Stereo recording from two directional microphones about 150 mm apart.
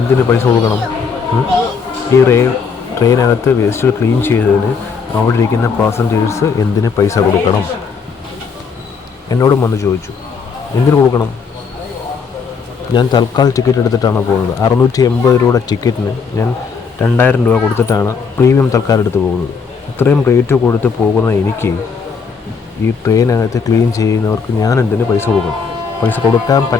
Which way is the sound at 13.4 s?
20° left (ahead or behind).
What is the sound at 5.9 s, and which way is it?
Speech, 20° left (ahead or behind).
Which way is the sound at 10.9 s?
20° left (ahead or behind).